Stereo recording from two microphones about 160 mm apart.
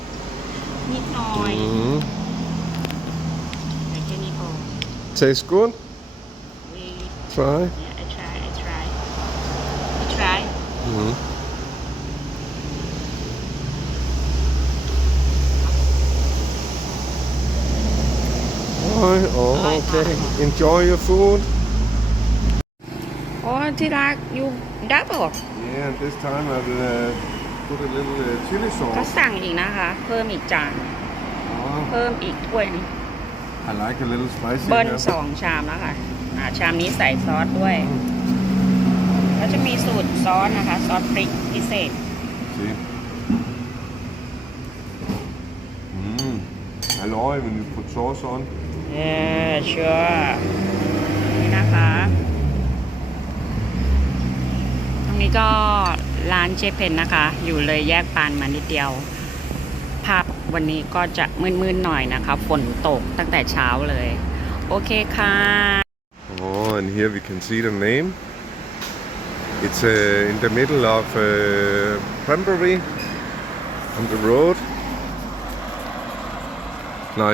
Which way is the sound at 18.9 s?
10° right (ahead or behind).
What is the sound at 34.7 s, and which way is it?
Speech, 5° left (ahead or behind).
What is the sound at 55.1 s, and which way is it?
Speech, centre (ahead or behind).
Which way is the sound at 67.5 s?
5° left (ahead or behind).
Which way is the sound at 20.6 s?
20° right (ahead or behind).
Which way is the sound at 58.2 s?
5° left (ahead or behind).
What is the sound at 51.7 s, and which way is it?
Speech, centre (ahead or behind).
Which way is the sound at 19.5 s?
Centre (ahead or behind).